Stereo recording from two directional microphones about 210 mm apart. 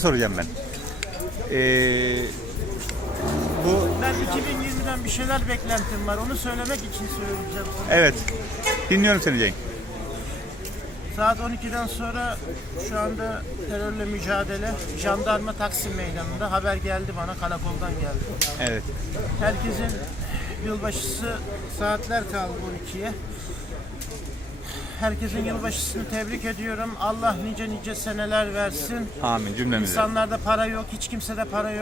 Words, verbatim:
soracağım ben. Ee, bu ben iki bin yirmiden bir şeyler beklentim var. Onu söylemek için söyleyeceğim sana. Evet. Dinliyorum seni Cenk. Saat on ikiden sonra şu anda terörle mücadele Jandarma Taksim Meydanı'nda. Haber geldi bana, karakoldan geldi. Evet. Herkesin yılbaşısı, saatler kaldı on ikiye. Herkesin yılbaşısını tebrik ediyorum. Allah nice nice seneler versin. Amin cümlemize. İnsanlarda para yok, hiç kimsede para yok.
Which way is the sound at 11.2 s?
5° right (ahead or behind).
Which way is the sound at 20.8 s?
5° right (ahead or behind).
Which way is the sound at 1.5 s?
15° right (ahead or behind).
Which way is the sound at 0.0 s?
15° right (ahead or behind).